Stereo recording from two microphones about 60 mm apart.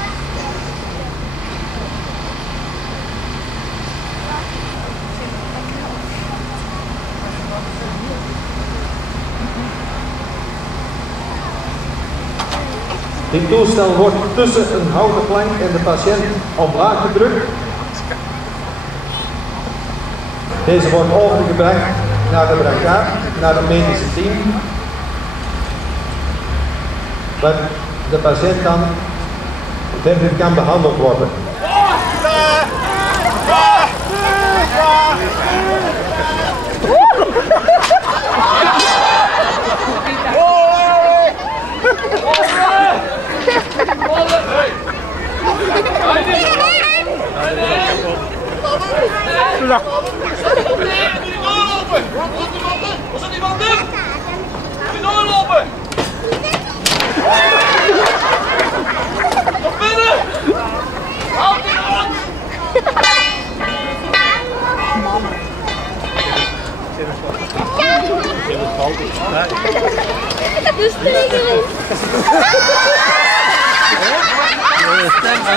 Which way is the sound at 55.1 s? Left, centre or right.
Centre.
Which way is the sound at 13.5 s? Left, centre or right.
Right.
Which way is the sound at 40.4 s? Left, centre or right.
Right.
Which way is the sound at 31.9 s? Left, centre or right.
Centre.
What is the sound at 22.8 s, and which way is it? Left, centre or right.
Speech, centre.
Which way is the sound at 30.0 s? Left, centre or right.
Centre.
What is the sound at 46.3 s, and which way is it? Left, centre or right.
Chatter, right.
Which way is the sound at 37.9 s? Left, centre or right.
Left.